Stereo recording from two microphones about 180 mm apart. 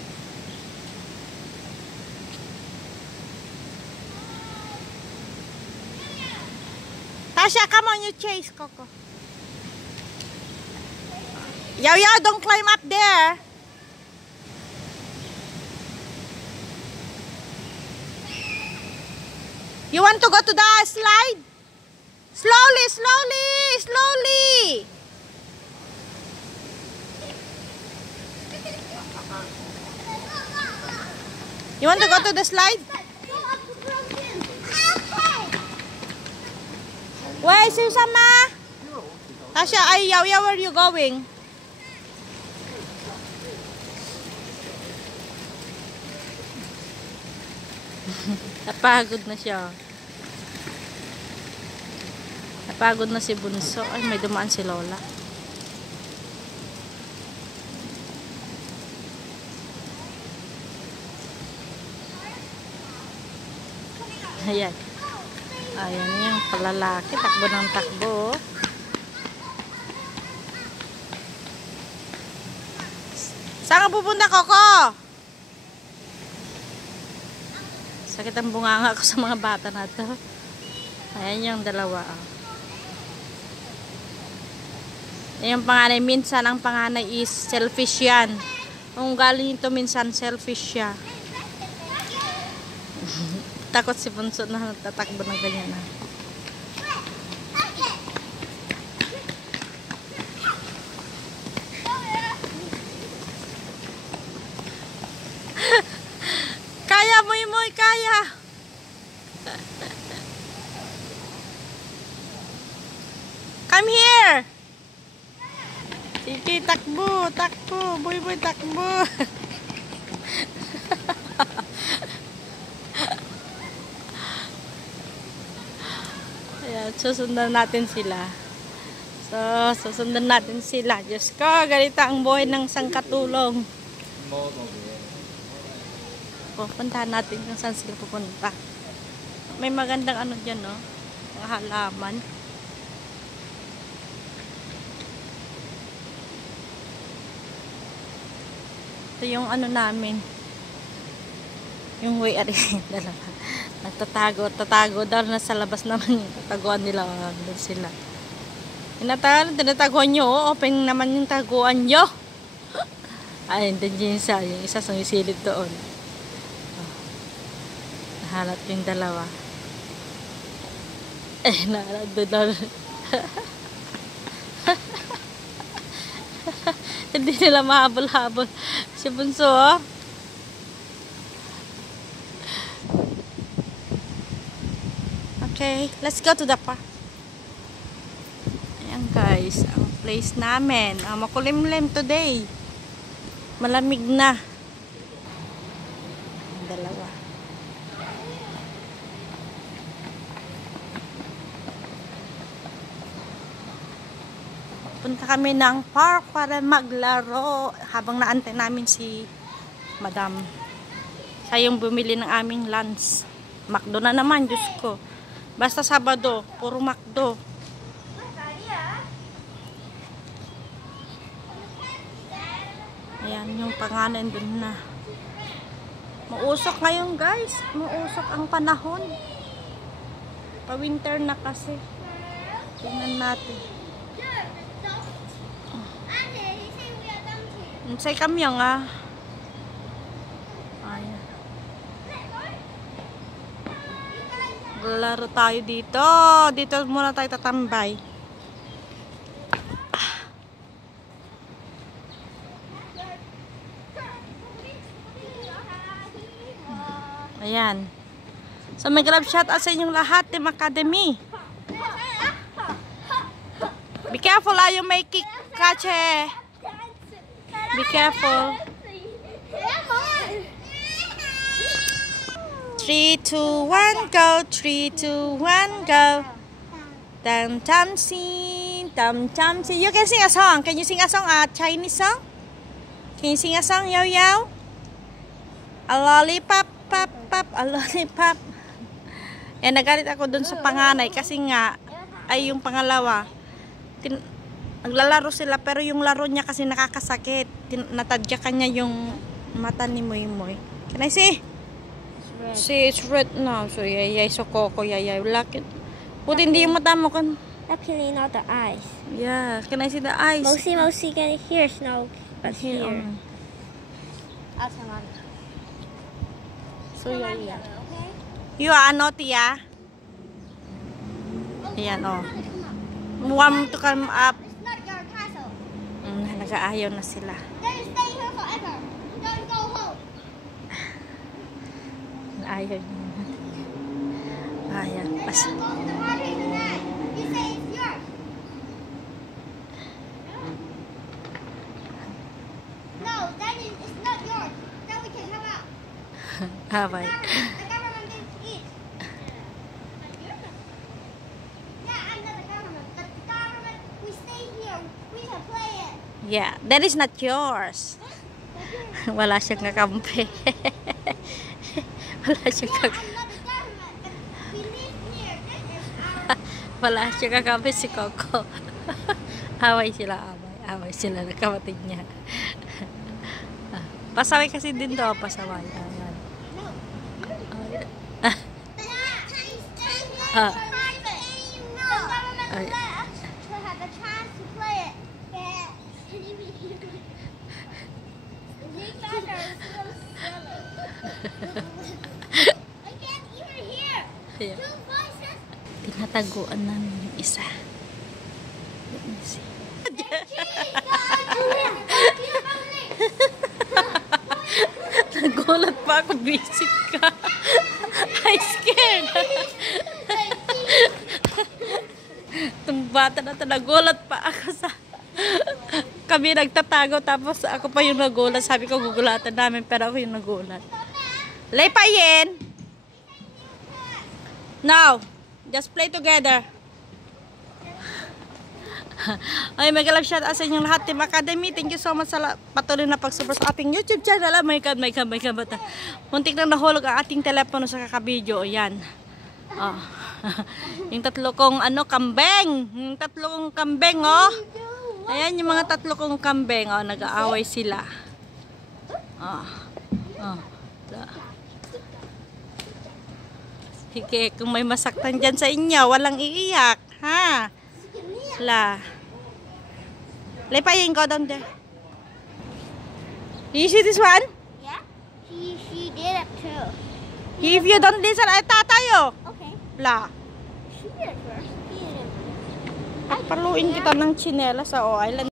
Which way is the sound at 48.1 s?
Centre (ahead or behind).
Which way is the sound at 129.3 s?
Centre (ahead or behind).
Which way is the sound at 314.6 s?
25° right (ahead or behind).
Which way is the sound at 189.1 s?
Centre (ahead or behind).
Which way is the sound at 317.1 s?
20° right (ahead or behind).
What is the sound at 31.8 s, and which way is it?
A woman's voice, centre (ahead or behind).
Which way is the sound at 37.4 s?
20° right (ahead or behind).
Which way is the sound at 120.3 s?
10° left (ahead or behind).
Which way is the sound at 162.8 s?
Centre (ahead or behind).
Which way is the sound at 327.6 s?
10° left (ahead or behind).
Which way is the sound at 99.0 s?
70° right (ahead or behind).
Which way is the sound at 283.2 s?
5° right (ahead or behind).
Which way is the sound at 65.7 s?
Centre (ahead or behind).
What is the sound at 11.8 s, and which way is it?
Speech, centre (ahead or behind).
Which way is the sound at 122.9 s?
5° left (ahead or behind).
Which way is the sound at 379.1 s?
55° left (ahead or behind).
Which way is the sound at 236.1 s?
75° right (ahead or behind).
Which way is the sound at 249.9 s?
10° right (ahead or behind).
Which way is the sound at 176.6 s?
Centre (ahead or behind).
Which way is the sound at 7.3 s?
Centre (ahead or behind).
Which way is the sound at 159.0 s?
Centre (ahead or behind).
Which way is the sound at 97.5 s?
20° right (ahead or behind).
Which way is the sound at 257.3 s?
20° right (ahead or behind).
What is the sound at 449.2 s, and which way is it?
Speech, centre (ahead or behind).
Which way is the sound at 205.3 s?
15° right (ahead or behind).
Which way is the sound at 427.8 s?
10° right (ahead or behind).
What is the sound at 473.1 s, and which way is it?
A woman's voice, 5° left (ahead or behind).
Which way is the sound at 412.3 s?
Centre (ahead or behind).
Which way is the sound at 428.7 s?
5° right (ahead or behind).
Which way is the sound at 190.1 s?
Centre (ahead or behind).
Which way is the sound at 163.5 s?
Centre (ahead or behind).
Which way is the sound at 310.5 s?
85° right.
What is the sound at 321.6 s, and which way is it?
Speech, centre (ahead or behind).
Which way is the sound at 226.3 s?
10° right (ahead or behind).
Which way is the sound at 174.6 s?
5° right (ahead or behind).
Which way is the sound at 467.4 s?
10° left (ahead or behind).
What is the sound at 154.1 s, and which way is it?
Speech, centre (ahead or behind).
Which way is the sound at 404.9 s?
15° right (ahead or behind).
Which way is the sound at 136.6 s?
5° left (ahead or behind).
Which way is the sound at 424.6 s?
25° right (ahead or behind).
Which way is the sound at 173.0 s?
5° right (ahead or behind).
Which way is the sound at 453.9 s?
Centre (ahead or behind).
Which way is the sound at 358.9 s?
5° right (ahead or behind).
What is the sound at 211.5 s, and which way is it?
Speech, 5° right (ahead or behind).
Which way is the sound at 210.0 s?
5° right (ahead or behind).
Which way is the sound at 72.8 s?
Centre (ahead or behind).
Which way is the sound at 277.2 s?
5° right (ahead or behind).